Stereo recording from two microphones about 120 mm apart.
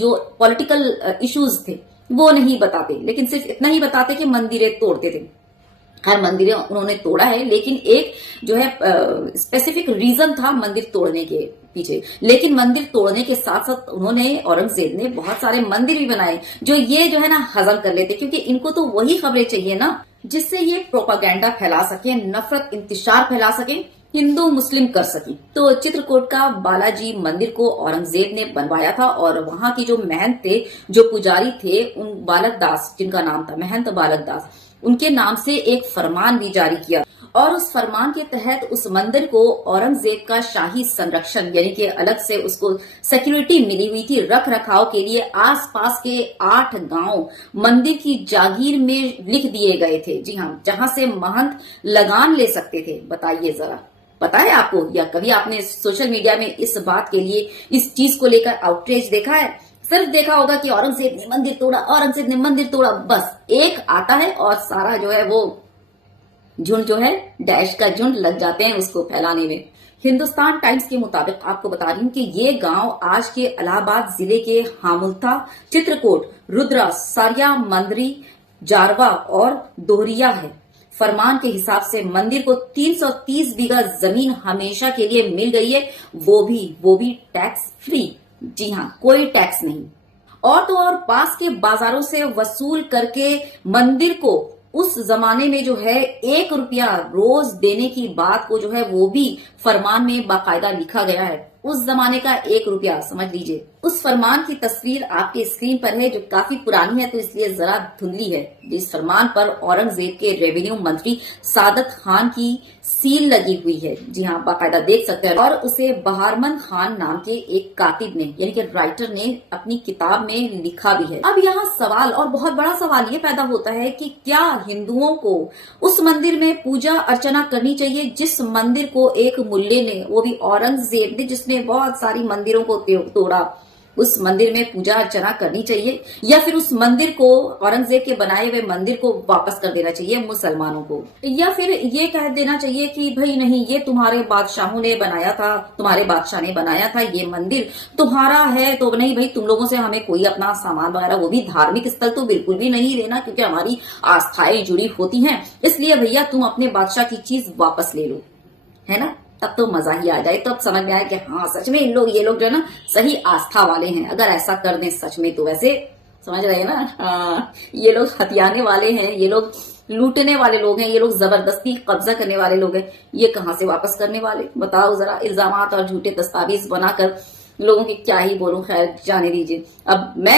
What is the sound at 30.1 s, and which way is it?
A woman's voice, 25° right (ahead or behind).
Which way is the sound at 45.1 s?
35° right (ahead or behind).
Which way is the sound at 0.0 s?
35° right (ahead or behind).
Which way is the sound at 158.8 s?
25° right (ahead or behind).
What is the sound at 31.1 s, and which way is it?
A woman's voice, 40° right (ahead or behind).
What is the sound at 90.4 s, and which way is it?
A woman's voice, 30° right (ahead or behind).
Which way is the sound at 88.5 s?
35° right (ahead or behind).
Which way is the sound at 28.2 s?
40° right (ahead or behind).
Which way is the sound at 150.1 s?
30° right (ahead or behind).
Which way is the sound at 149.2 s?
40° right (ahead or behind).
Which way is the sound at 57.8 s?
40° right (ahead or behind).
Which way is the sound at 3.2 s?
30° right (ahead or behind).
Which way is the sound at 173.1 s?
35° right (ahead or behind).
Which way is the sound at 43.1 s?
40° right (ahead or behind).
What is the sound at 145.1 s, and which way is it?
Speech, 25° right (ahead or behind).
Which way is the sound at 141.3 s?
35° right (ahead or behind).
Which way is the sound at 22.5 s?
35° right (ahead or behind).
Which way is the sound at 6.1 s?
40° right (ahead or behind).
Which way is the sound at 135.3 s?
35° right (ahead or behind).